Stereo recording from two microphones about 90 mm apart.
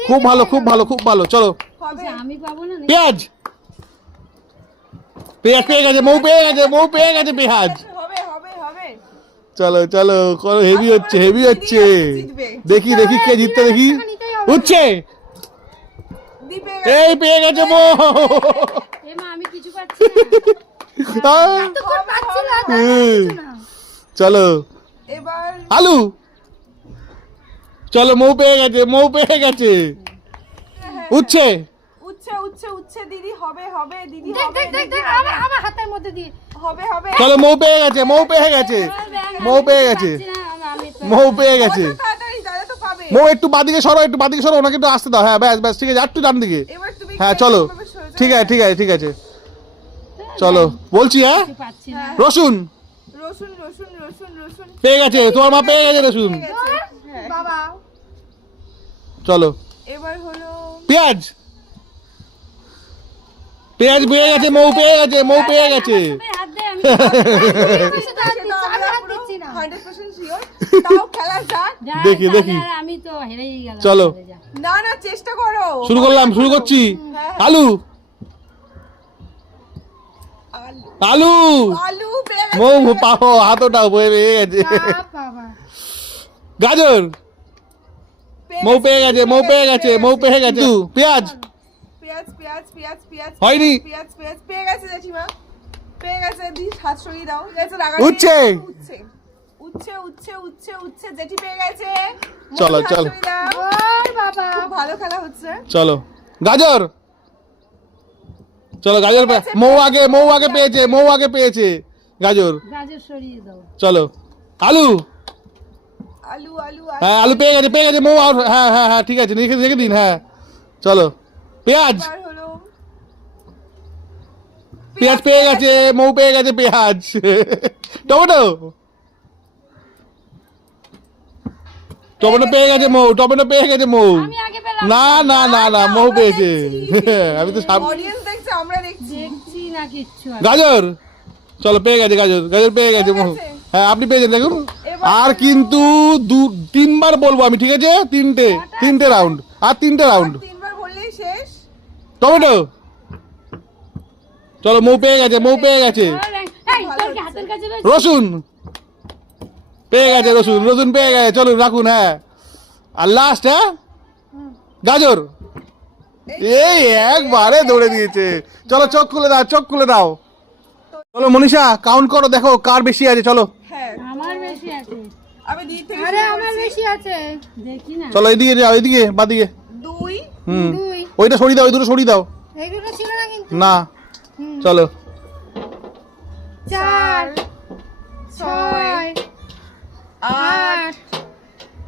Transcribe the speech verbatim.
খুব ভালো খুব ভালো খুব ভালো চলো আমি পাবো না পেঁয়াজ পেঁয়াজ পেয়ে গেছে মৌ পেয়ে গেছে মৌ পেয়ে গেছে পেঁয়াজ হবে হবে হবে চলো চলো করো হেভি হচ্ছে হেভি হচ্ছে দেখি দেখি কে জিততে দেখি উঠছে এই পেয়ে গেছে মৌ এ মা আমি কিছু পাচ্ছি না তো কোন পাচ্ছি না চলো এবার আলু চলো মৌ পেয়ে গেছে মৌ পেয়ে গেছে উঠছে উঠছে উঠছে উঠছে দিদি হবে হবে দিদি হবে দেখ দেখ আমার আমার হাতের মধ্যে দিয়ে হবে হবে চলো মৌ পেয়ে গেছে মৌ পেয়ে গেছে মৌ পেয়ে গেছে মৌ পেয়ে গেছে তাড়াতাড়ি দাদা তো পাবে মৌ একটু বাদিকে সরো একটু বাদিকে সরো ওনাকে একটু আসতে দাও হ্যাঁ ব্যাস ব্যাস ঠিক আছে একটু ডান দিকে হ্যাঁ চলো ঠিক আছে ঠিক আছে ঠিক আছে চলো বলছি হ্যাঁ রসুন রসুন রসুন রসুন রসুন পেয়ে গেছে তোমার মা পেয়ে গেছে রসুন বাবা চলো এবার হলো পেঁয়াজ পেঁয়াজ পেয়ে গেছে মৌ পেয়ে গেছে মৌ পেয়ে গেছে হাত দে আমি একশো পার্সেন্ট শিওর তাও খেলা যাক দেখি দেখি আমি তো হেরেই গেলাম চলো না না চেষ্টা করো শুরু করলাম শুরু করছি আলু আলু আলু মৌ পাও হাতটাও পেয়ে গেছে বাবা গাজর মৌ পেয়ে গেছে মৌ পেয়ে গেছে মৌ পেয়ে গেছে পেঁয়াজ পেঁয়াজ পেঁয়াজ পেঁয়াজ পেঁয়াজ হয়নি পেঁয়াজ পেঁয়াজ পেয়ে গেছে জেঠিমা পেয়ে গেছে দি সাতশো ই দাও গেছে লাগা উঠছে উঠছে উঠছে উঠছে উঠছে উঠছে জেঠি পেয়ে গেছে চলো চলো ওই বাবা ভালো খেলা হচ্ছে চলো গাজর চলো গাজর মৌ আগে মৌ আগে পেয়েছে মৌ আগে পেয়েছে গাজর গাজর সরিয়ে দাও চলো আলু আলু আলু হ্যাঁ আলু পেয়ে গেছে পেয়ে গেছে মৌ হ্যাঁ হ্যাঁ হ্যাঁ ঠিক আছে রেখে রেখে দিন হ্যাঁ চলো পেঁয়াজ পেঁয়াজ পেয়ে গেছে মৌ পেয়ে গেছে পেঁয়াজ টমেটো টমেটো পেয়ে গেছে মৌ টমেটো পেয়ে গেছে মৌ না না না না মৌ পেয়েছে আমি তো অডিয়েন্স দেখছে আমরা দেখছি দেখছি না কিচ্ছু গাজর চলো পেয়ে গেছে গাজর গাজর পেয়ে গেছে মৌ হ্যাঁ আপনি পেয়েছেন দেখুন আর কিন্তু দু তিনবার বলবো আমি ঠিক আছে তিনটে তিনটে রাউন্ড আর তিনটে রাউন্ড তিনবার বললেই শেষ টমেটো চলো মৌ পেয়ে গেছে মৌ পেয়ে গেছে রসুন পেয়ে গেছে রসুন রসুন পেয়ে গেছে চলুন রাখুন হ্যাঁ আর লাস্ট হ্যাঁ গাজর এই একবারে দৌড়ে দিয়েছে চলো চোখ খুলে দাও চোখ খুলে দাও চলো মনীষা কাউন্ট করো দেখো কার বেশি আছে চলো আমার বেশি আছে আমি দিক থেকে আরে আমার বেশি আছে দেখি না চলো এদিকে যাও এদিকে বাদিকে দুই হুম দুই ওইটা সরিয়ে দাও ওই দুটো সরিয়ে দাও এই দুটো ছিল না কিন্তু না চলো চার ছয় আট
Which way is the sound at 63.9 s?
90° right.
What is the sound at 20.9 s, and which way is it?
A man's voice, 45° right (ahead or behind).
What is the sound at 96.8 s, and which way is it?
Speech, 35° left (ahead or behind).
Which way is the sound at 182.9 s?
35° right (ahead or behind).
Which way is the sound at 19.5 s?
45° right (ahead or behind).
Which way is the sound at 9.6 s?
45° right (ahead or behind).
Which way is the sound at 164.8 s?
70° right (ahead or behind).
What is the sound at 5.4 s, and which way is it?
A man's voice, 90° right.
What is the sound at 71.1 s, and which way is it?
Speech, 35° left (ahead or behind).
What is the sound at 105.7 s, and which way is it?
A man's voice, 85° right.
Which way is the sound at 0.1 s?
55° right (ahead or behind).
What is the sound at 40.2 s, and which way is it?
Baby cry, 25° left (ahead or behind).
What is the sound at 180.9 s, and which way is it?
Speech, 35° right (ahead or behind).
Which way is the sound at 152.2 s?
75° right (ahead or behind).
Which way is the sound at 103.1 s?
35° left (ahead or behind).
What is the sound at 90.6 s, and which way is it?
A man's voice, 50° right (ahead or behind).